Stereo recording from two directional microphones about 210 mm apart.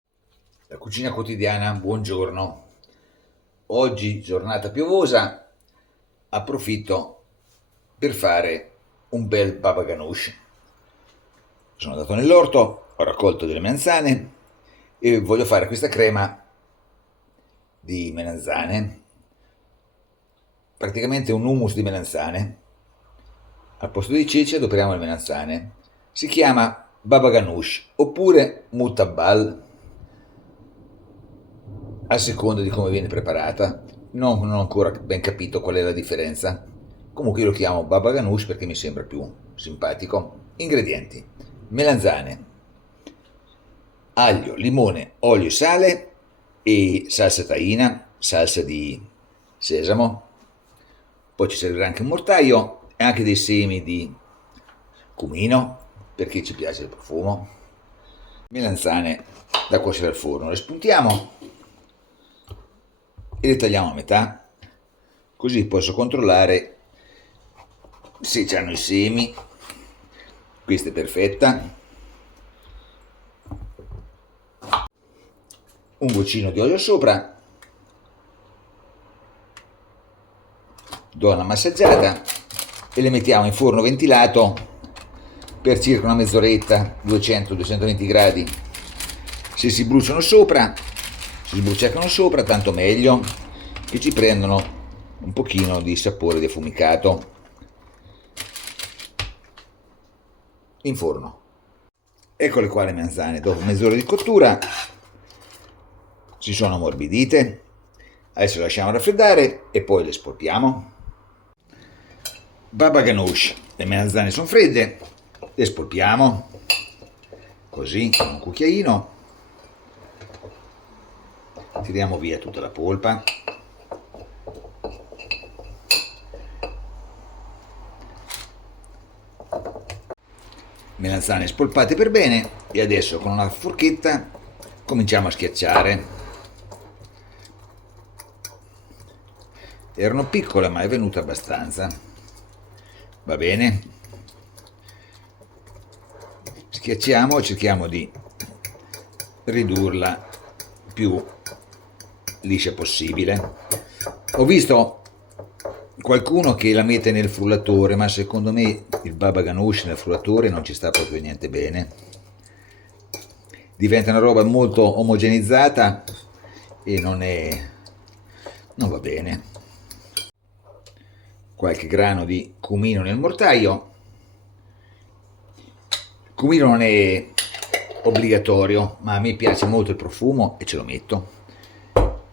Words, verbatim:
La cucina quotidiana, buongiorno. Oggi, giornata piovosa, approfitto per fare un bel baba ganoush. Sono andato nell'orto, ho raccolto delle melanzane e voglio fare questa crema di melanzane, praticamente un hummus di melanzane. Al posto di ceci adoperiamo le melanzane. Si chiama baba ganoush oppure mutabal, a seconda di come viene preparata. Non, non ho ancora ben capito qual è la differenza. Comunque io lo chiamo baba ganoush perché mi sembra più simpatico. Ingredienti: melanzane, aglio, limone, olio e sale e salsa tahina, salsa di sesamo. Poi ci servirà anche un mortaio e anche dei semi di cumino perché ci piace il profumo. Melanzane da cuocere al forno, le spuntiamo e le tagliamo a metà, così posso controllare se c'hanno i semi. Questa è perfetta. Un goccino di olio sopra, do una massaggiata e le mettiamo in forno ventilato per circa una mezz'oretta, duecento duecentoventi gradi. Se si bruciano sopra, si sbruciacano sopra, tanto meglio, che ci prendono un pochino di sapore di affumicato. In forno. Eccole qua le melanzane, dopo mezz'ora di cottura si sono ammorbidite. Adesso le lasciamo raffreddare e poi le spolpiamo. Baba ganoush, le melanzane sono fredde, le spolpiamo così con un cucchiaino. Tiriamo via tutta la polpa. Melanzane spolpate per bene e adesso con una forchetta cominciamo a schiacciare. Erano piccole ma è venuta abbastanza. Va bene. Schiacciamo e cerchiamo di ridurla più liscia possibile. Ho visto qualcuno che la mette nel frullatore, ma secondo me il baba ganoush nel frullatore non ci sta proprio niente bene. Diventa una roba molto omogenizzata e non è non va bene. Qualche grano di cumino nel mortaio. Il cumino non è obbligatorio, ma a me piace molto il profumo e ce lo metto.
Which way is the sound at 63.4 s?
40° left (ahead or behind).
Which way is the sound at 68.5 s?
45° left (ahead or behind).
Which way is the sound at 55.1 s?
35° left (ahead or behind).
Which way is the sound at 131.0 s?
50° left (ahead or behind).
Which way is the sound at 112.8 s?
45° left (ahead or behind).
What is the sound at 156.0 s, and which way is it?
Speech, 50° left (ahead or behind).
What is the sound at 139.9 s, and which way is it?
Speech, 45° left (ahead or behind).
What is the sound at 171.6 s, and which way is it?
Speech, 50° left (ahead or behind).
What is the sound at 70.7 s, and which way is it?
Speech, 40° left (ahead or behind).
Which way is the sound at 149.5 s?
50° left (ahead or behind).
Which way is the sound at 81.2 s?
40° left (ahead or behind).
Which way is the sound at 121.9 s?
55° left (ahead or behind).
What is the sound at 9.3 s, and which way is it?
Speech, 20° left (ahead or behind).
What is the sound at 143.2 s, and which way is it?
Speech, 50° left (ahead or behind).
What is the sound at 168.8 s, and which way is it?
Speech, 50° left (ahead or behind).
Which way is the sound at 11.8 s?
35° left (ahead or behind).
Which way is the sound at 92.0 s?
40° left (ahead or behind).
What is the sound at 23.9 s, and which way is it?
A man's voice, 30° left (ahead or behind).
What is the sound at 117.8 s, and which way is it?
Cutlery, 55° left (ahead or behind).